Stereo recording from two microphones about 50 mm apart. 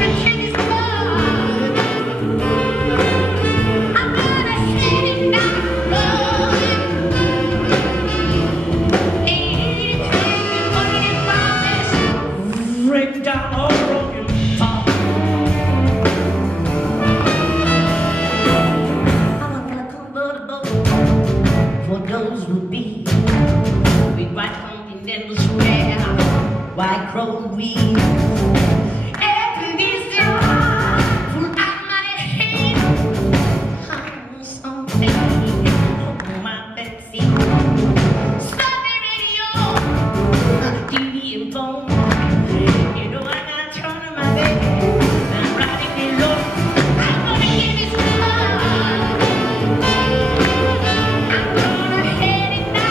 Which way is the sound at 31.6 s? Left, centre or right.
Left.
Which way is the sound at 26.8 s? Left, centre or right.
Left.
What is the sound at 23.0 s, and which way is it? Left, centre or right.
Music, centre.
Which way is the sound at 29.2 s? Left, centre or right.
Left.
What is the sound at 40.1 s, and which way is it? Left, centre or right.
Music, centre.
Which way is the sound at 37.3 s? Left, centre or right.
Centre.